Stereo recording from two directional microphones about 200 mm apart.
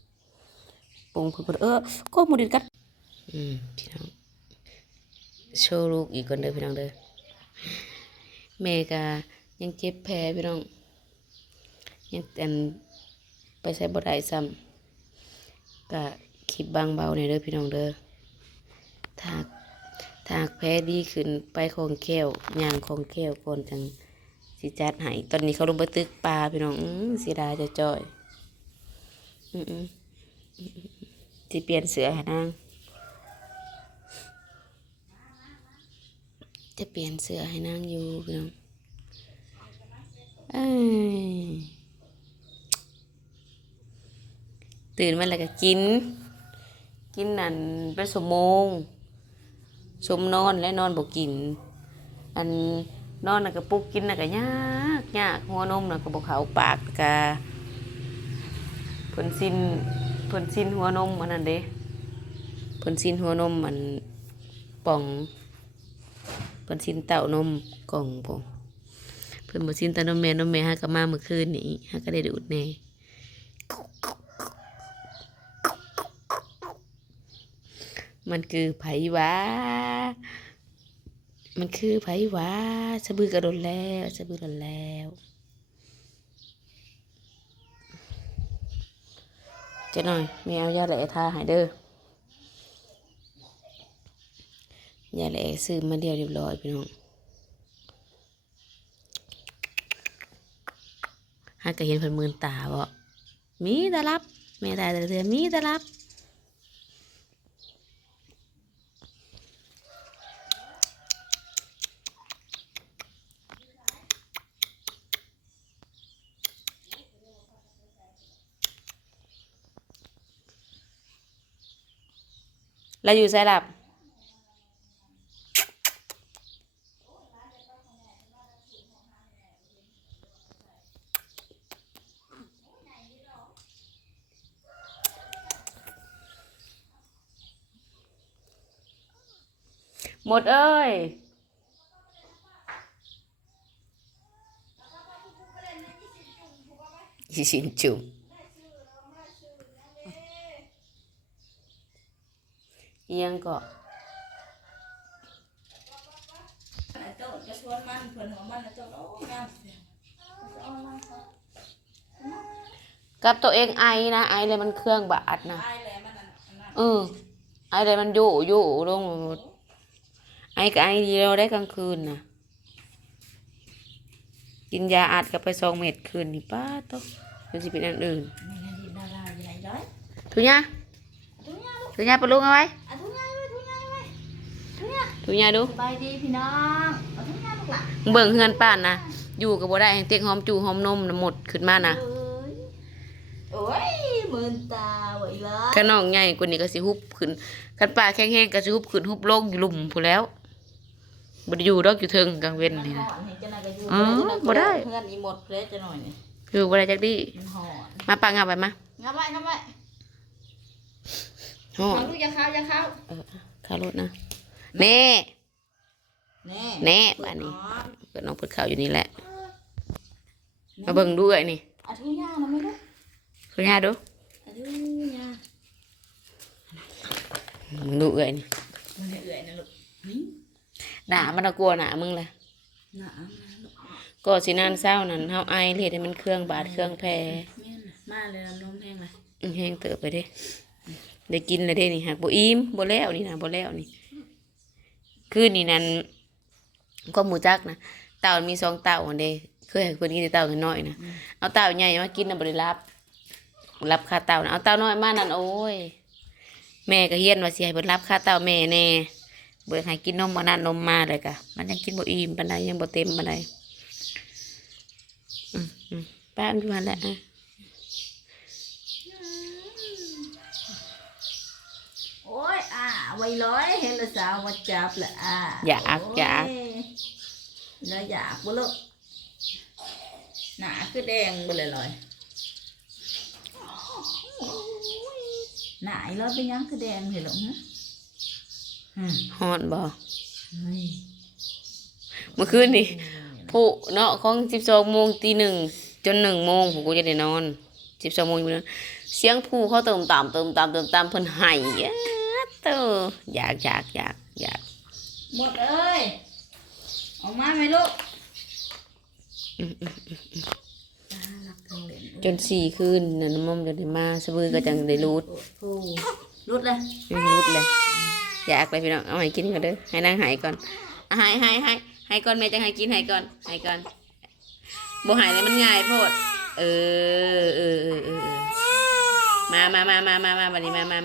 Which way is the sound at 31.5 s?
10° right (ahead or behind).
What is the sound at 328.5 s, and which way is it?
Baby cry, 10° left (ahead or behind).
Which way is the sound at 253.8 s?
15° left (ahead or behind).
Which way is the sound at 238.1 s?
65° left (ahead or behind).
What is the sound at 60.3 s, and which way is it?
Speech, 5° left (ahead or behind).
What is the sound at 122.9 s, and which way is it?
Speech, 10° left (ahead or behind).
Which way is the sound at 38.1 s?
Centre (ahead or behind).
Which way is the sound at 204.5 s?
Centre (ahead or behind).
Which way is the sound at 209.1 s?
10° right (ahead or behind).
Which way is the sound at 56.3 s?
15° left (ahead or behind).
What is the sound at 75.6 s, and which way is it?
Chicken, 10° left (ahead or behind).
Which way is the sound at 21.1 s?
Centre (ahead or behind).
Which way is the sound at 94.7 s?
5° left (ahead or behind).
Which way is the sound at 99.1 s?
10° left (ahead or behind).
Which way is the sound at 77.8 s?
20° left (ahead or behind).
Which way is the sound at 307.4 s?
60° left (ahead or behind).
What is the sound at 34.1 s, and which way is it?
Chicken, 10° left (ahead or behind).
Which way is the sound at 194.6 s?
15° right (ahead or behind).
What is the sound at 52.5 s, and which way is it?
Speech, 20° right (ahead or behind).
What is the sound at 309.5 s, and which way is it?
Speech, 10° left (ahead or behind).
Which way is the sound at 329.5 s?
40° right (ahead or behind).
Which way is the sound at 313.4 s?
10° right (ahead or behind).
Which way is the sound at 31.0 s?
10° left (ahead or behind).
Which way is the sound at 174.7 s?
10° right (ahead or behind).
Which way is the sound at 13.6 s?
20° left (ahead or behind).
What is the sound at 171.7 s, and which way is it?
A woman's voice, 10° left (ahead or behind).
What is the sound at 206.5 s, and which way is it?
Speech, 5° left (ahead or behind).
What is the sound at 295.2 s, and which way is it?
Speech, 15° left (ahead or behind).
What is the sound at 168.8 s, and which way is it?
Speech, 20° left (ahead or behind).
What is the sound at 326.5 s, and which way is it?
A woman's voice, 40° right (ahead or behind).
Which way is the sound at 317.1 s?
5° left (ahead or behind).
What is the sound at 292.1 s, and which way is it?
A woman's voice, 10° left (ahead or behind).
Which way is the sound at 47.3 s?
5° left (ahead or behind).